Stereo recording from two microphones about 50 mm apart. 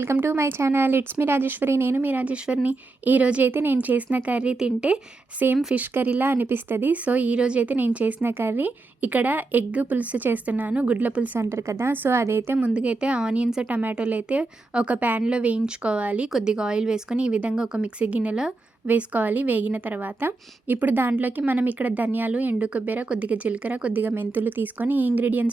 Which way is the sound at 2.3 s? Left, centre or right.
Right.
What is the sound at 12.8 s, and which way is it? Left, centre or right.
A woman's voice, right.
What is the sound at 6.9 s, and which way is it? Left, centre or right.
A woman's voice, right.